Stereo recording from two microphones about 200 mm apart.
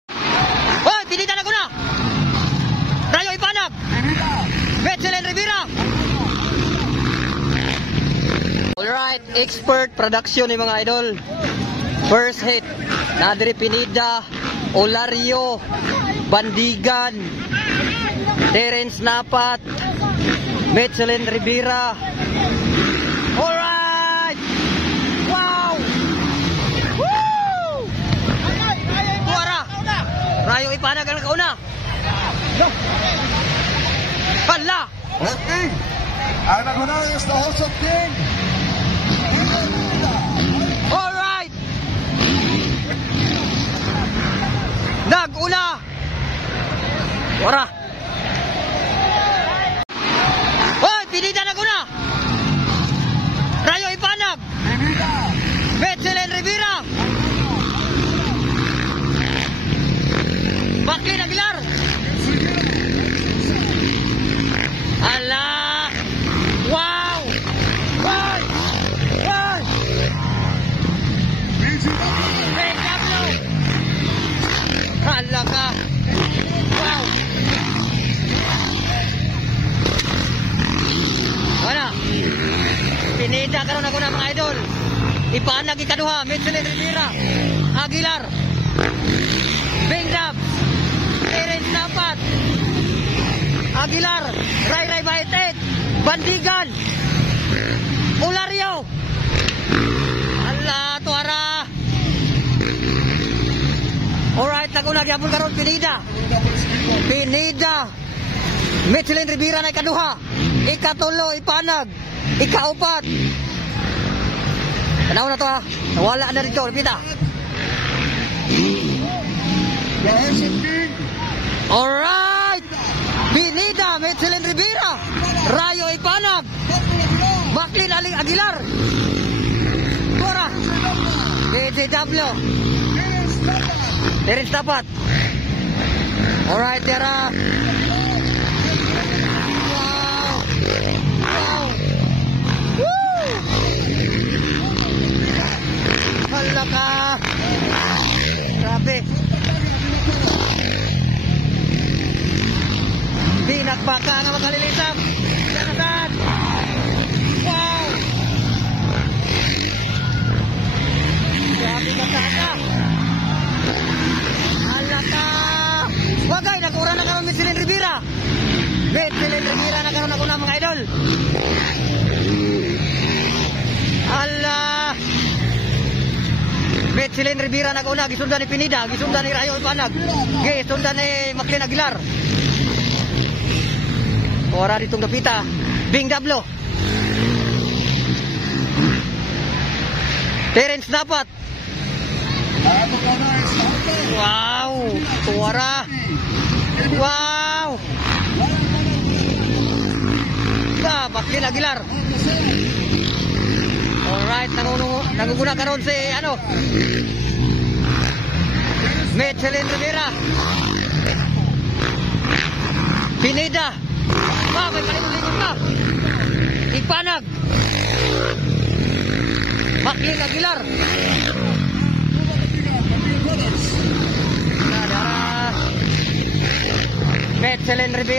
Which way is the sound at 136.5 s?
15° right (ahead or behind).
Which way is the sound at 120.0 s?
45° left (ahead or behind).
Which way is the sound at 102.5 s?
50° left (ahead or behind).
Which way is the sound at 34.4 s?
5° left (ahead or behind).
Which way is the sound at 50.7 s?
Centre (ahead or behind).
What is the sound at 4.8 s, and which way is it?
Vehicle, centre (ahead or behind).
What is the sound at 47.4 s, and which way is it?
Speech, 10° right (ahead or behind).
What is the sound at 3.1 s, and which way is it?
Vehicle, centre (ahead or behind).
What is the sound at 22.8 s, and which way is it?
Vehicle, 10° left (ahead or behind).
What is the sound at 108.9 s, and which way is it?
A man's voice, 15° right (ahead or behind).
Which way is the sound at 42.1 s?
25° left (ahead or behind).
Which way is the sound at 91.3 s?
Centre (ahead or behind).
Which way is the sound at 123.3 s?
20° right (ahead or behind).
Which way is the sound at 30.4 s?
5° left (ahead or behind).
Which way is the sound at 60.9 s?
5° right (ahead or behind).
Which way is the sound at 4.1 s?
50° right (ahead or behind).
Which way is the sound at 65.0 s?
5° right (ahead or behind).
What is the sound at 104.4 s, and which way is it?
Speech, 10° right (ahead or behind).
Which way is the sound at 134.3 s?
10° right (ahead or behind).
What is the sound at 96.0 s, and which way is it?
Speech, 10° left (ahead or behind).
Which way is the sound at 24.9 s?
15° left (ahead or behind).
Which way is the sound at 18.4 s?
10° left (ahead or behind).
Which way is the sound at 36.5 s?
15° left (ahead or behind).